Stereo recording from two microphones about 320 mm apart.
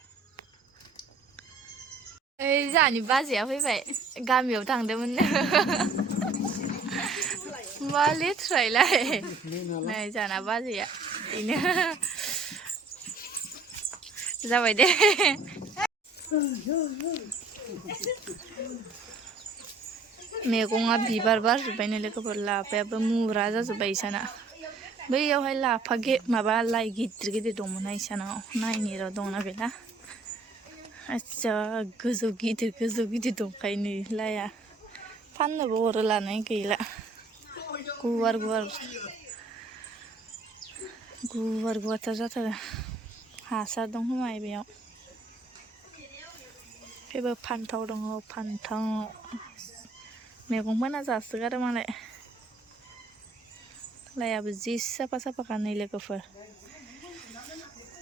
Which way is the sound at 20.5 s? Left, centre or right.
Centre.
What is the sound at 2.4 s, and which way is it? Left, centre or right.
A woman's voice, centre.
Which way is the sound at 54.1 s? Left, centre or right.
Centre.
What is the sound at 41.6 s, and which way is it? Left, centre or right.
Speech, centre.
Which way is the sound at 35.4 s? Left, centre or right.
Right.